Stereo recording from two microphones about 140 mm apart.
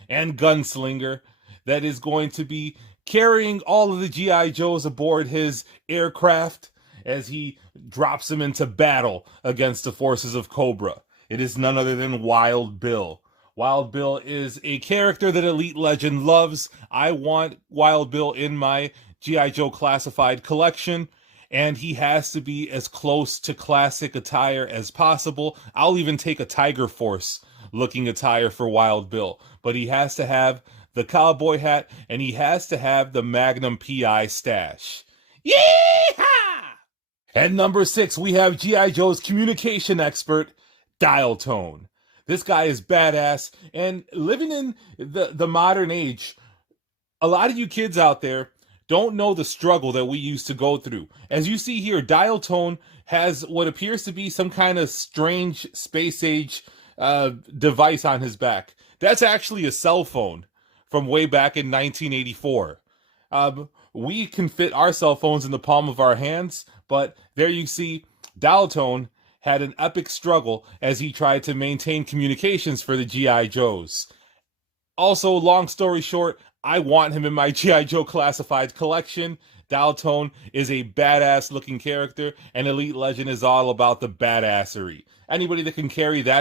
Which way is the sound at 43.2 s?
40° right (ahead or behind).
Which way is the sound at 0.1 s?
40° right (ahead or behind).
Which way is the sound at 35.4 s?
55° right (ahead or behind).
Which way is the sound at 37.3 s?
40° right (ahead or behind).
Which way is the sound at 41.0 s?
45° right (ahead or behind).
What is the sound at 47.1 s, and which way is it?
Speech, 45° right (ahead or behind).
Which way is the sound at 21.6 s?
55° right (ahead or behind).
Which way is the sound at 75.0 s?
50° right (ahead or behind).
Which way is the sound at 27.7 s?
55° right (ahead or behind).